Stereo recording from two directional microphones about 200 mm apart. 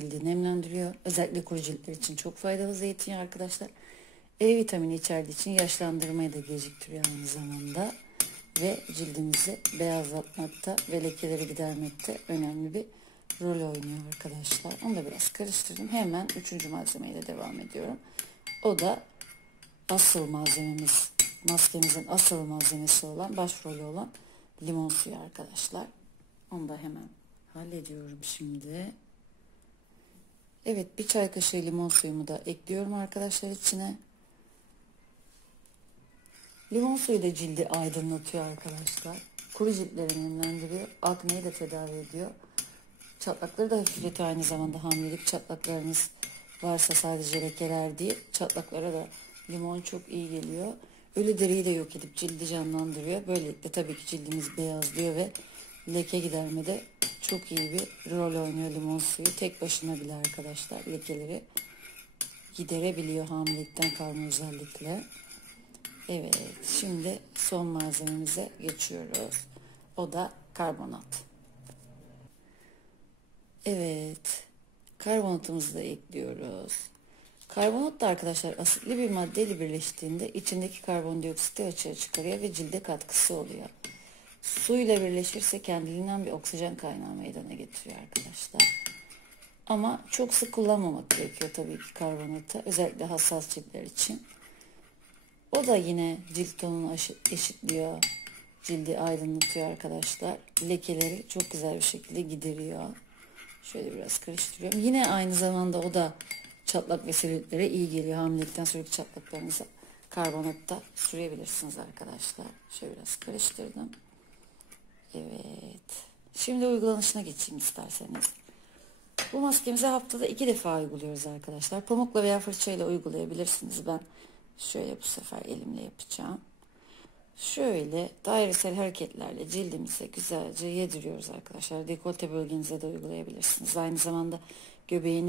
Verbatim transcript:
nemlendiriyor. Özellikle kuru ciltler için çok faydalı zeytinyağı arkadaşlar. E vitamini içerdiği için yaşlandırmayı da geciktiriyor aynı zamanda. Ve cildimizi beyazlatmakta ve lekeleri gidermekte önemli bir rol oynuyor arkadaşlar. Onu da biraz karıştırdım. Hemen üçüncü malzemeyle devam ediyorum. O da asıl malzememiz, maskemizin asıl malzemesi olan, başrolü olan limon suyu arkadaşlar. Onu da hemen hallediyorum şimdi. Evet, bir çay kaşığı limon suyumu da ekliyorum arkadaşlar içine. Limon suyu da cildi aydınlatıyor arkadaşlar. Kuru ciltleri nemlendiriyor. Akneyi de tedavi ediyor. Çatlakları da hafifletiyor aynı zamanda. Hamilelik çatlaklarınız varsa sadece lekeler değil, çatlaklara da limon çok iyi geliyor. Ölü deriyi de yok edip cildi canlandırıyor. Böylelikle tabii ki cildimiz beyazlıyor ve leke gidermede çok iyi bir rol oynuyor limon suyu. Tek başına bile arkadaşlar lekeleri giderebiliyor, hamilelikten kalma özellikle. Evet, şimdi son malzememize geçiyoruz. O da karbonat. Evet, karbonatımızı da ekliyoruz. Karbonat da arkadaşlar asitli bir maddeyle birleştiğinde içindeki karbondioksiti açığa çıkarıyor ve cilde katkısı oluyor. Suyla birleşirse kendiliğinden bir oksijen kaynağı meydana getiriyor arkadaşlar. Ama çok sık kullanmamak gerekiyor tabii ki karbonatı, özellikle hassas ciltler için. O da yine cilt tonunu eşitliyor, cildi aydınlatıyor arkadaşlar. Lekeleri çok güzel bir şekilde gideriyor. Şöyle biraz karıştırıyorum. Yine aynı zamanda o da çatlak ve selülitlere iyi geliyor. Hamilelikten sonraki çatlaklarınıza karbonatta sürebilirsiniz arkadaşlar. Şöyle biraz karıştırdım. Evet. Şimdi uygulanışına geçeyim isterseniz. Bu maskemizi haftada iki defa uyguluyoruz arkadaşlar. Pamukla veya fırçayla uygulayabilirsiniz. Ben şöyle bu sefer elimle yapacağım. Şöyle dairesel hareketlerle cildimize güzelce yediriyoruz arkadaşlar. Dekolte bölgenize de uygulayabilirsiniz. Aynı zamanda göbeğiniz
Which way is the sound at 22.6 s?
20° right (ahead or behind).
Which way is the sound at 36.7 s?
35° right (ahead or behind).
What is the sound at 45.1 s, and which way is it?
Speech, 20° right (ahead or behind).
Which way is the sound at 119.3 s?
25° right (ahead or behind).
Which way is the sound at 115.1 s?
30° right (ahead or behind).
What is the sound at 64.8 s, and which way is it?
Speech, 10° right (ahead or behind).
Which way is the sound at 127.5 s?
25° right (ahead or behind).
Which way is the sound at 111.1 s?
35° right (ahead or behind).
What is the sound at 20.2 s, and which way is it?
Speech, 25° right (ahead or behind).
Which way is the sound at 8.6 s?
20° right (ahead or behind).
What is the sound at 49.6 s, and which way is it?
Speech, 40° right (ahead or behind).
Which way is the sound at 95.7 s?
35° right (ahead or behind).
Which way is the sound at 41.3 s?
45° right (ahead or behind).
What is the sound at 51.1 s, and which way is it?
Speech, 25° right (ahead or behind).